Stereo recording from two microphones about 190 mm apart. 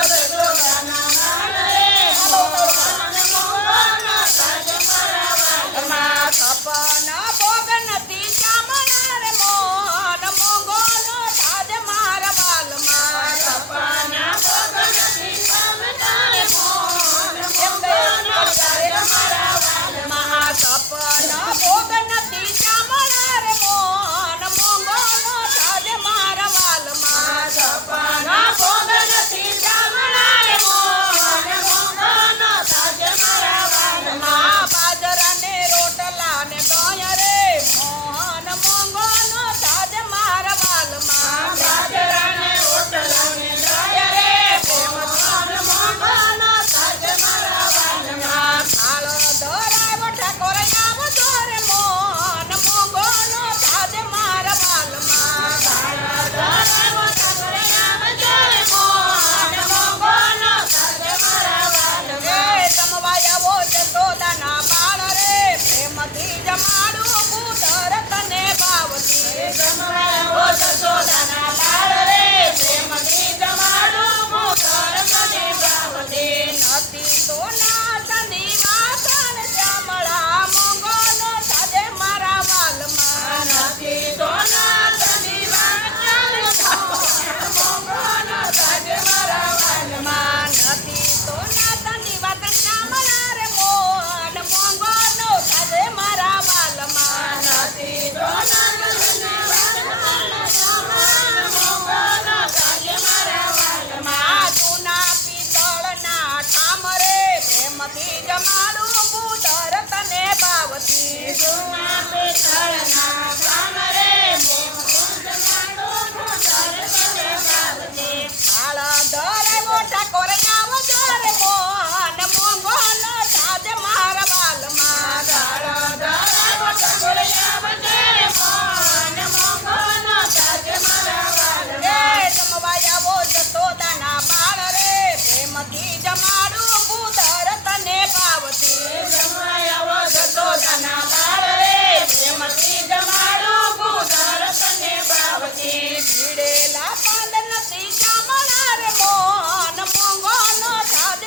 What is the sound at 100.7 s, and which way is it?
Music, 15° right (ahead or behind).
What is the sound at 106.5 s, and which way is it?
Music, centre (ahead or behind).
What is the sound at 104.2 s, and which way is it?
Music, 5° right (ahead or behind).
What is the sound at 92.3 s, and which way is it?
Music, 5° right (ahead or behind).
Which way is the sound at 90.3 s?
5° right (ahead or behind).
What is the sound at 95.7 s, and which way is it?
Music, centre (ahead or behind).